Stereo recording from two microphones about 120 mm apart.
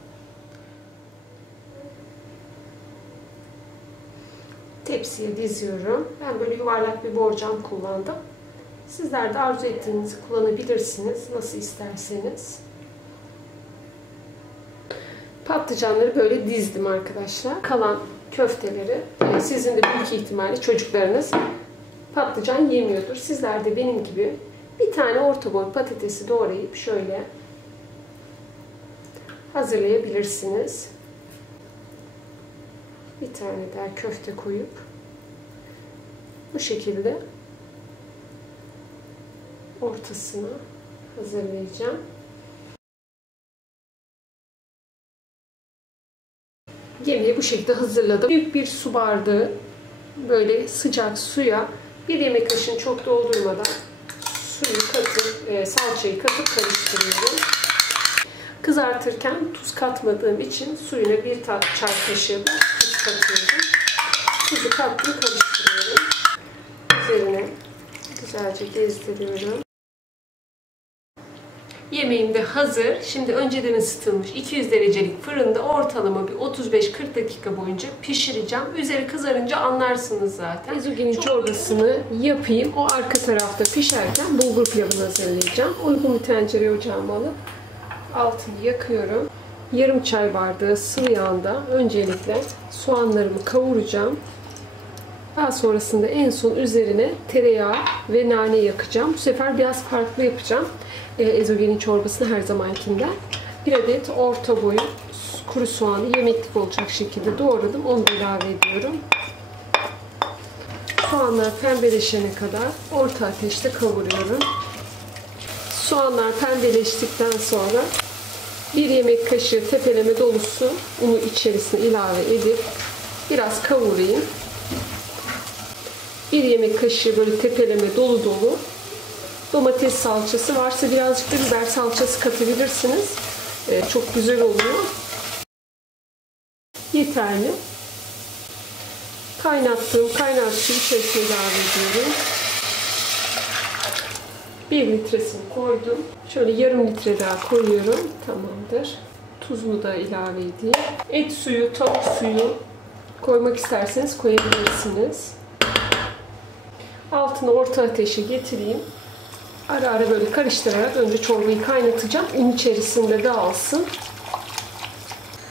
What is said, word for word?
Tepsiye diziyorum. Ben böyle yuvarlak bir borcam kullandım. Sizler de arzu ettiğinizi kullanabilirsiniz. Nasıl isterseniz. Patlıcanları böyle dizdim arkadaşlar. Kalan köfteleri, yani sizin de büyük ihtimalle çocuklarınız patlıcan yemiyordur. Sizler de benim gibi bir tane orta boy patatesi doğrayıp şöyle hazırlayabilirsiniz. Bir tane daha köfte koyup bu şekilde ortasına hazırlayacağım. Yemeği bu şekilde hazırladım. Büyük bir su bardağı böyle sıcak suya bir yemek kaşığını çok doldurmadan suyu katıp, e, salçayı katıp karıştırıyorum. Kızartırken tuz katmadığım için suyuna bir çay kaşığı tuz katıyorum. Tuzu kattım, karıştırıyorum. Üzerine güzelce gezdiriyorum. Yemeğim de hazır. Şimdi önceden ısıtılmış iki yüz derecelik fırında ortalama bir otuz beş kırk dakika boyunca pişireceğim. Üzeri kızarınca anlarsınız zaten. Ezogelin çorbasını yapayım. O arka tarafta pişerken bulgur pilavını hazırlayacağım. Uygun bir tencere ocağıma alıp altını yakıyorum. Yarım çay bardağı sıvı yağında öncelikle soğanlarımı kavuracağım. Daha sonrasında en son üzerine tereyağı ve nane yakacağım. Bu sefer biraz farklı yapacağım. Ee, ezogelin çorbasını her zamankinden. Bir adet orta boyu kuru soğanı yemeklik olacak şekilde doğradım. Onu da ilave ediyorum. Soğanlar pembeleşene kadar orta ateşte kavuruyorum. Soğanlar pembeleştikten sonra bir yemek kaşığı tepeleme dolusu unu içerisine ilave edip biraz kavurayım. Bir yemek kaşığı böyle tepeleme dolu dolu domates salçası, varsa birazcık da biber salçası katabilirsiniz. Ee, çok güzel oluyor. Yeterli. Kaynattığım kaynar suyu içerisine ilave ediyorum. bir litresini koydum. Şöyle yarım litre daha koyuyorum. Tamamdır. Tuzunu da ilave edeyim. Et suyu, tavuk suyu koymak isterseniz koyabilirsiniz. Altını orta ateşe getireyim. Ara ara böyle karıştırarak önce çorbayı kaynatacağım. Un içerisinde dağılsın.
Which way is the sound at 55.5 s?
25° left (ahead or behind).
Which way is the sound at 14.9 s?
40° left (ahead or behind).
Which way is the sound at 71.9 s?
Centre (ahead or behind).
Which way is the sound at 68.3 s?
25° left (ahead or behind).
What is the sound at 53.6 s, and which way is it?
Cutlery, 5° left (ahead or behind).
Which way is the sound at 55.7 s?
5° left (ahead or behind).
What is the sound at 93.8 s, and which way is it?
Speech, 40° right (ahead or behind).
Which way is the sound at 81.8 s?
40° right (ahead or behind).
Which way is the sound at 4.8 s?
25° left (ahead or behind).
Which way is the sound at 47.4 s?
30° left (ahead or behind).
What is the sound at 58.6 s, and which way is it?
A woman's voice, 30° left (ahead or behind).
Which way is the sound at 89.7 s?
40° right (ahead or behind).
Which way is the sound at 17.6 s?
10° left (ahead or behind).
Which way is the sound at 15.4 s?
30° left (ahead or behind).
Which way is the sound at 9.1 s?
25° left (ahead or behind).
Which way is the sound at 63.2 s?
5° left (ahead or behind).